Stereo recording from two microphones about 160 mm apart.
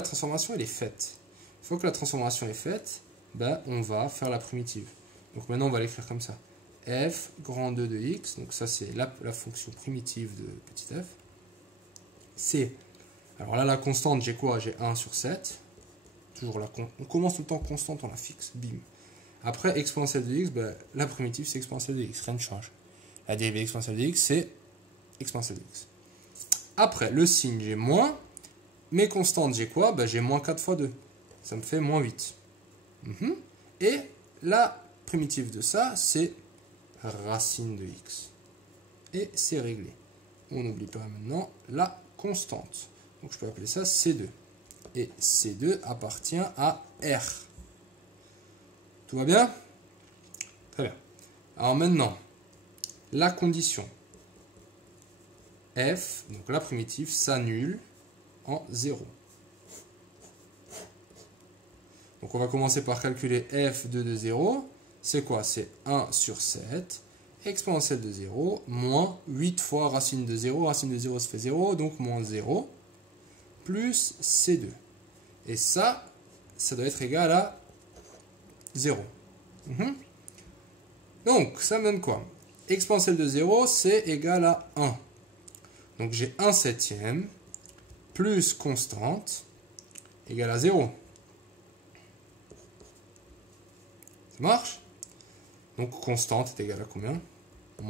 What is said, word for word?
La transformation elle est faite. Une fois que la transformation est faite, ben, on va faire la primitive. Donc maintenant on va l'écrire comme ça. F grand deux de x, donc ça c'est la, la fonction primitive de petit f. C'est, alors là la constante j'ai quoi? J'ai un sur sept. Toujours la con on commence tout le temps constante, on la fixe, bim. Après exponentielle de x, ben, la primitive c'est exponentielle de x, rien ne change. La dérivée exponentielle de x c'est exponentielle de x. Après le signe j'ai moins, mes constantes j'ai quoi? Ben, j'ai moins quatre fois deux, ça me fait moins huit. Mmh. Et la primitive de ça c'est racine de x. Et c'est réglé. On n'oublie pas maintenant la constante. Donc je peux appeler ça C deux. Et C deux appartient à R. Tout va bien? Très bien. Alors maintenant, la condition F, donc la primitive, s'annule en zéro. Donc on va commencer par calculer F deux de zéro. C'est quoi? C'est un sur sept, exponentielle de zéro, moins huit fois racine de zéro. Racine de zéro, ça fait zéro, donc moins zéro, plus C deux. Et ça, ça doit être égal à zéro. Mmh. Donc, ça me donne quoi? Exponentielle de zéro, c'est égal à un. Donc j'ai un septième, plus constante, égale à zéro. Ça marche? Donc constante est égale à combien?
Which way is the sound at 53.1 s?
70° right (ahead or behind).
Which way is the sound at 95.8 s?
60° right (ahead or behind).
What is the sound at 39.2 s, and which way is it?
Speech, 65° right (ahead or behind).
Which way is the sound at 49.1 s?
65° right (ahead or behind).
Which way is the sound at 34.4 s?
65° right (ahead or behind).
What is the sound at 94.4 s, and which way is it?
Speech, 60° right (ahead or behind).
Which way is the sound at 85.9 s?
65° right (ahead or behind).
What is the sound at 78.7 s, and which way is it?
Speech, 65° right (ahead or behind).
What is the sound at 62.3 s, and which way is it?
Speech, 65° right (ahead or behind).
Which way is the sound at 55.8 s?
70° right (ahead or behind).